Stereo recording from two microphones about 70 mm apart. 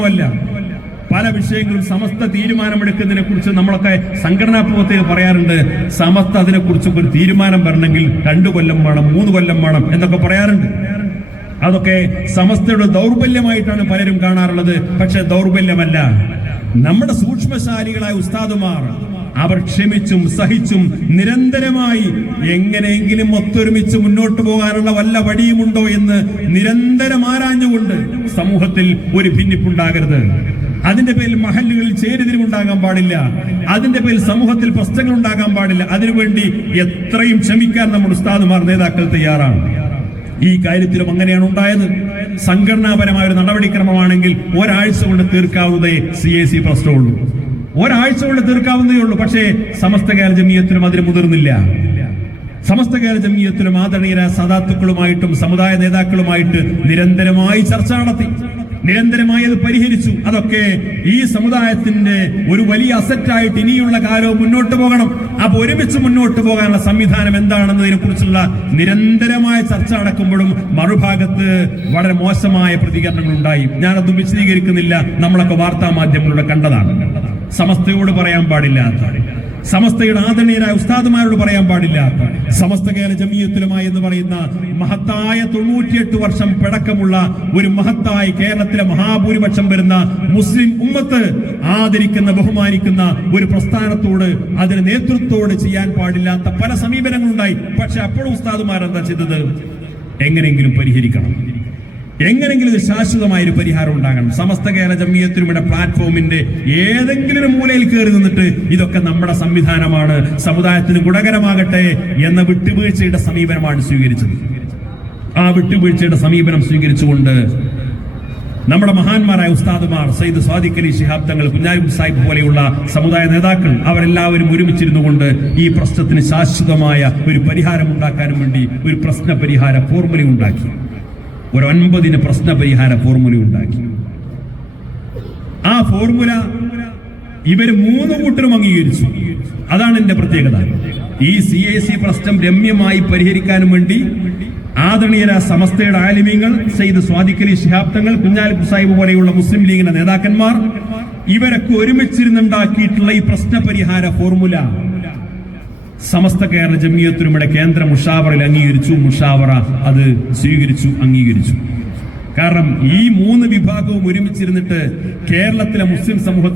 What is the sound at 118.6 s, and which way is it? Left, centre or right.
A man's voice, right.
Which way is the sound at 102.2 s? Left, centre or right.
Right.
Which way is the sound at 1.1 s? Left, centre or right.
Right.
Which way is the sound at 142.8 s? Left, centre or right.
Right.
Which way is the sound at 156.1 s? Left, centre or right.
Right.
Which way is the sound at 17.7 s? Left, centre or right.
Right.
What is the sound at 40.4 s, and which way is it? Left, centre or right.
A man's voice, right.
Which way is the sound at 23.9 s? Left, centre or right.
Right.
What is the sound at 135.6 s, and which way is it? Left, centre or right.
A man's voice, right.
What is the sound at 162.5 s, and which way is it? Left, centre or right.
A man's voice, right.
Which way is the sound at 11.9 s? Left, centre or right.
Right.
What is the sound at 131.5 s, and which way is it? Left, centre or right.
A man's voice, right.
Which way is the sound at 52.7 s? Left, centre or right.
Right.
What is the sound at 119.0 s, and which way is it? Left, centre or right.
A man's voice, right.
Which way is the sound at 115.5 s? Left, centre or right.
Right.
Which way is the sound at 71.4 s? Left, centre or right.
Right.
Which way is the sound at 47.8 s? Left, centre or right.
Right.